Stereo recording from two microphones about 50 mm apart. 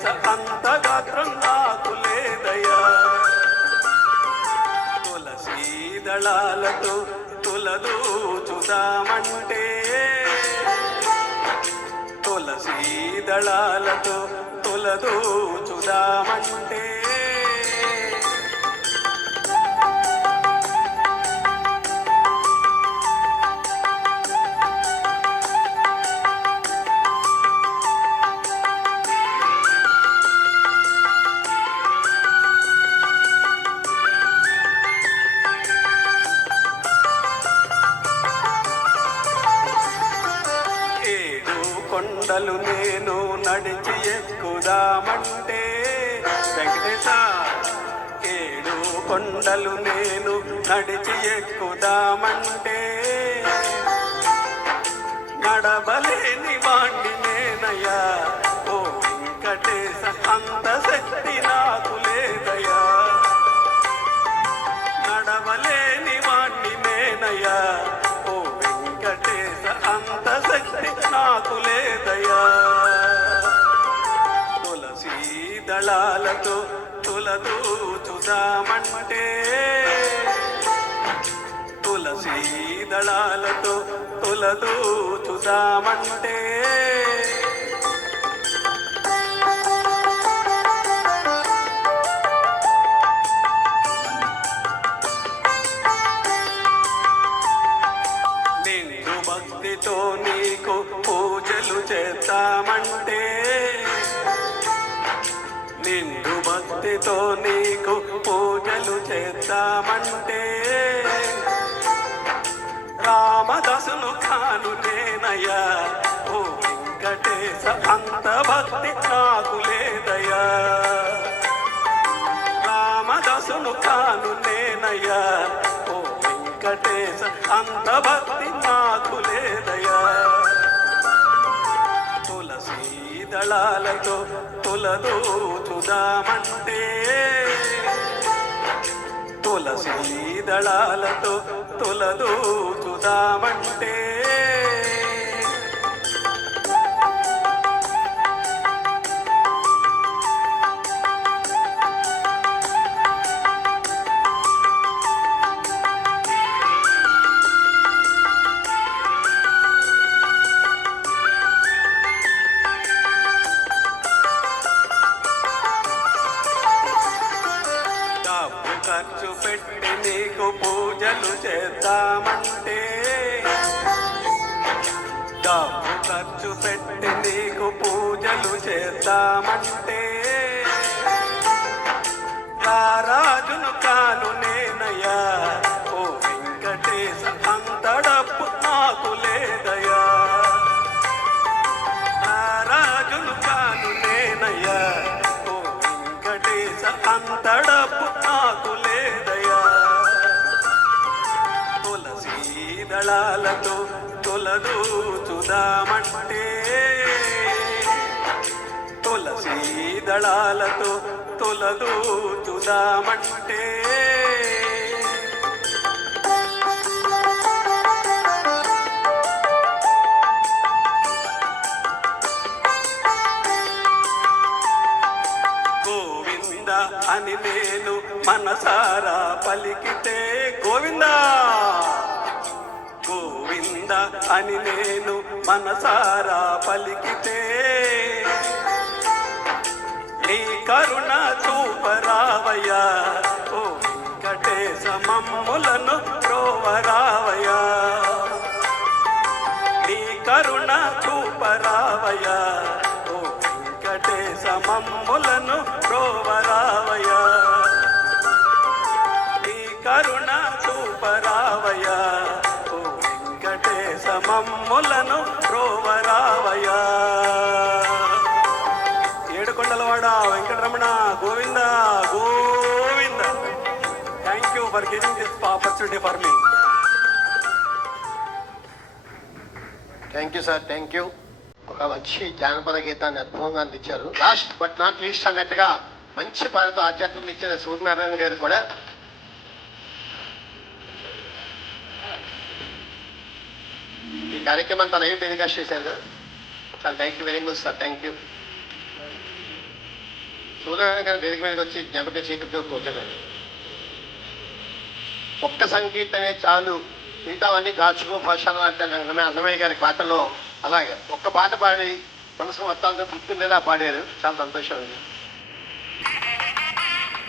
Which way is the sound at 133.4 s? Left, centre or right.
Left.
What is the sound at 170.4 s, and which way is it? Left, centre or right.
Music, left.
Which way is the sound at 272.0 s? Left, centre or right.
Centre.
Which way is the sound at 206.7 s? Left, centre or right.
Centre.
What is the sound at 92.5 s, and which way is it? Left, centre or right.
Music, left.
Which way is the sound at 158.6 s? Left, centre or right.
Left.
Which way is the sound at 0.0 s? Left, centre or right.
Left.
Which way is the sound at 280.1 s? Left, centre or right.
Left.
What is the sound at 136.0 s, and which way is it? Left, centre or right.
Music, left.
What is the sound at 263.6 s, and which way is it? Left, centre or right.
Music, left.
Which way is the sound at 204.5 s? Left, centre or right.
Left.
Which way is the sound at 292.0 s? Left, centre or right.
Centre.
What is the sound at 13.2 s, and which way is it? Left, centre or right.
Music, left.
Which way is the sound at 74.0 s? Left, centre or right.
Left.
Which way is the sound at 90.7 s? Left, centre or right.
Left.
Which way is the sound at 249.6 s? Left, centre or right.
Left.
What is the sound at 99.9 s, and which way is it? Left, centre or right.
Music, left.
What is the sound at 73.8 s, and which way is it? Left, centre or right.
Music, centre.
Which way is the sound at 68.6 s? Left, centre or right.
Left.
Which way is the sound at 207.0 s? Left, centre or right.
Left.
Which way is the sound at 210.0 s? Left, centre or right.
Left.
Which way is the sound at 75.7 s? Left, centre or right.
Left.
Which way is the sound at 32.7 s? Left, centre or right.
Left.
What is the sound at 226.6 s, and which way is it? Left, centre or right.
Music, left.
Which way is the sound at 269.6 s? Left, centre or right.
Left.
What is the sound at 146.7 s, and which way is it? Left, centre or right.
Music, left.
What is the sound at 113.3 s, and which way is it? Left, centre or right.
Music, left.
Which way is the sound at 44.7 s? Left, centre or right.
Left.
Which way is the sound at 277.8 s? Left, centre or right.
Left.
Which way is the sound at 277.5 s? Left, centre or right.
Left.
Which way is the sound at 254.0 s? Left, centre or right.
Left.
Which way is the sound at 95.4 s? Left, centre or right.
Left.